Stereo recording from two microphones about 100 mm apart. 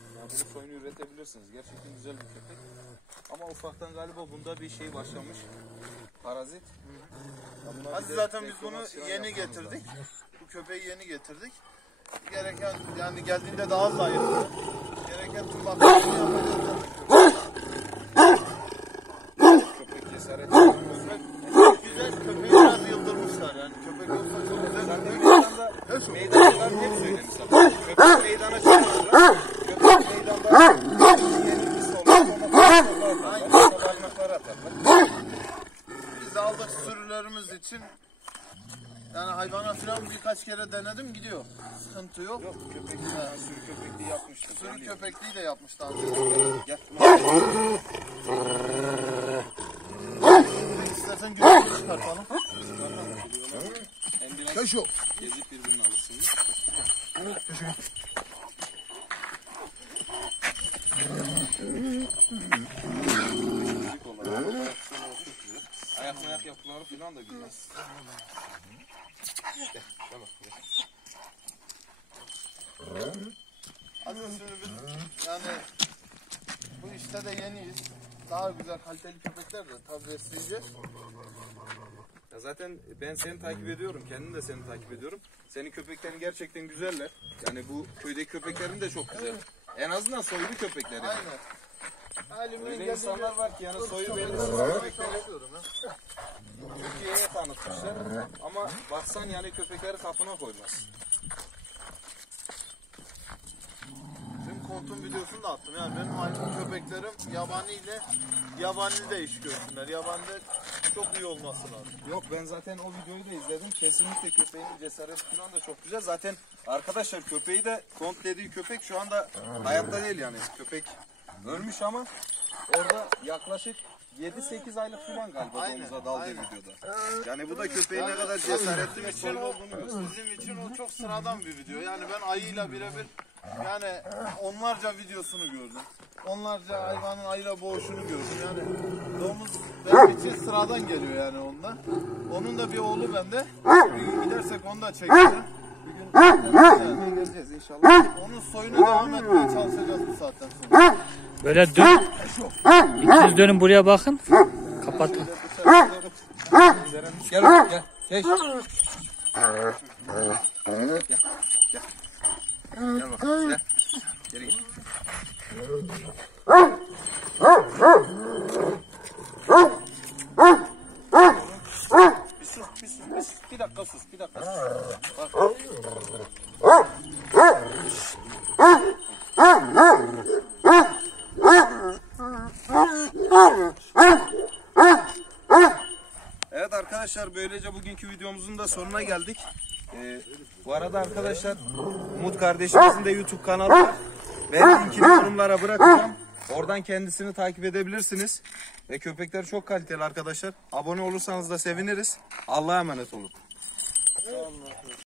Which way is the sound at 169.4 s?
25° left (ahead or behind).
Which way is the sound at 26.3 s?
20° left (ahead or behind).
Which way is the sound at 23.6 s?
30° left (ahead or behind).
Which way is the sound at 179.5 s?
15° left (ahead or behind).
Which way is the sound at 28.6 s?
30° left (ahead or behind).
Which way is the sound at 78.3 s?
15° right (ahead or behind).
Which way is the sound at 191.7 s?
20° right (ahead or behind).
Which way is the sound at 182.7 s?
15° left (ahead or behind).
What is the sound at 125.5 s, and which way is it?
Speech, 25° left (ahead or behind).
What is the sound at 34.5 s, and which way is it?
Dog, 15° left (ahead or behind).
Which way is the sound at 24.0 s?
15° left (ahead or behind).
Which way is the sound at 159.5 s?
20° left (ahead or behind).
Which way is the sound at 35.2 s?
5° left (ahead or behind).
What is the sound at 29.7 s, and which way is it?
Dog, 20° left (ahead or behind).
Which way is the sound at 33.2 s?
20° left (ahead or behind).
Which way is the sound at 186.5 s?
10° right (ahead or behind).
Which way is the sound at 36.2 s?
10° left (ahead or behind).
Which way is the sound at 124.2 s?
Centre (ahead or behind).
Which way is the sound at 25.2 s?
20° left (ahead or behind).